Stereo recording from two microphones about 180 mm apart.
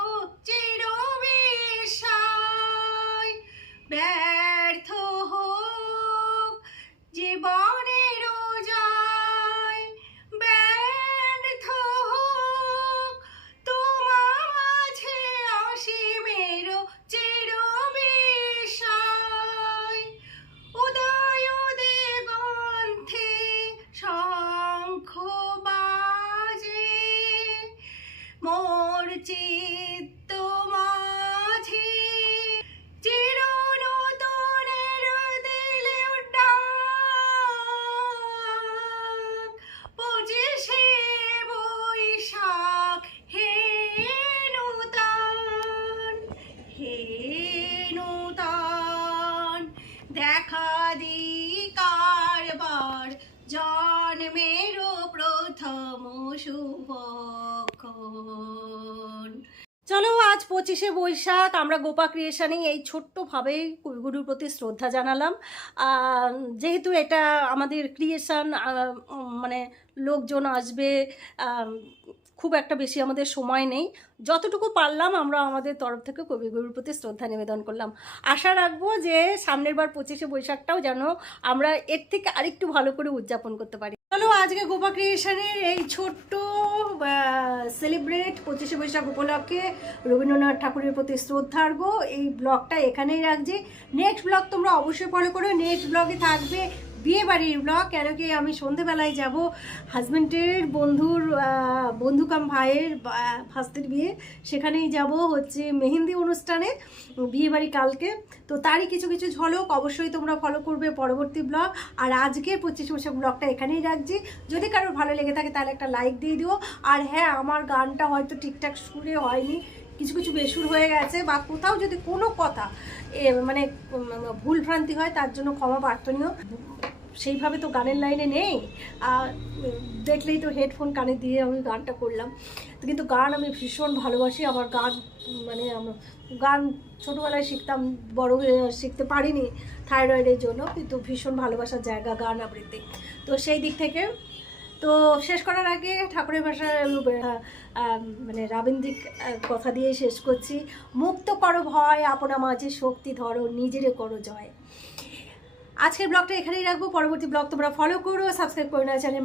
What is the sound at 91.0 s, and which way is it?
A woman's voice, 5° left (ahead or behind).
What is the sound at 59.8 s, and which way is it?
A woman's voice, 5° right (ahead or behind).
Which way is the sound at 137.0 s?
5° left (ahead or behind).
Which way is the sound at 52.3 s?
10° left (ahead or behind).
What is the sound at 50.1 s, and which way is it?
Female singing, 15° left (ahead or behind).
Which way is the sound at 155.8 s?
5° left (ahead or behind).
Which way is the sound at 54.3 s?
15° left (ahead or behind).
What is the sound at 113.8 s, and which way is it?
A woman's voice, 10° left (ahead or behind).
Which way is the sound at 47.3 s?
15° left (ahead or behind).